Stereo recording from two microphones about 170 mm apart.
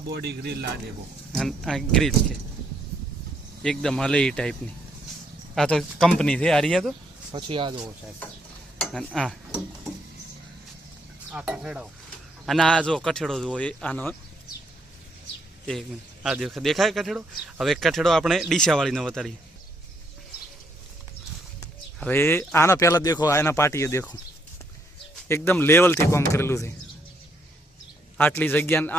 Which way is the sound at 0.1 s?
75° right (ahead or behind).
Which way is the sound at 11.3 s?
5° right (ahead or behind).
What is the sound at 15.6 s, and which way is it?
Speech, centre (ahead or behind).